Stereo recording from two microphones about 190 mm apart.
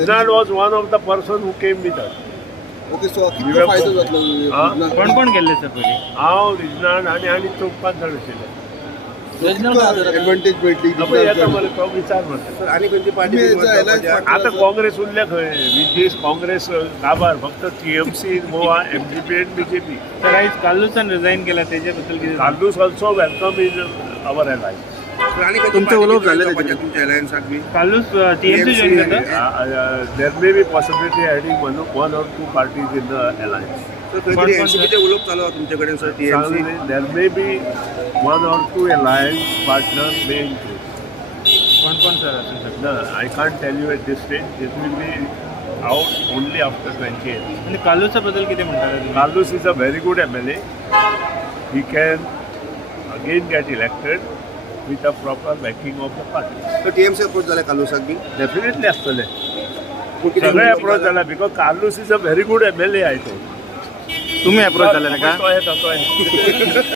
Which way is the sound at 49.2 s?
5° right (ahead or behind).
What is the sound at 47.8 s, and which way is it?
Speech, 70° left (ahead or behind).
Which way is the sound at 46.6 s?
5° right (ahead or behind).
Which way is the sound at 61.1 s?
15° right (ahead or behind).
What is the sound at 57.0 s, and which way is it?
A man's voice, 45° right (ahead or behind).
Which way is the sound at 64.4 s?
5° left (ahead or behind).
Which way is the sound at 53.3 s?
5° right (ahead or behind).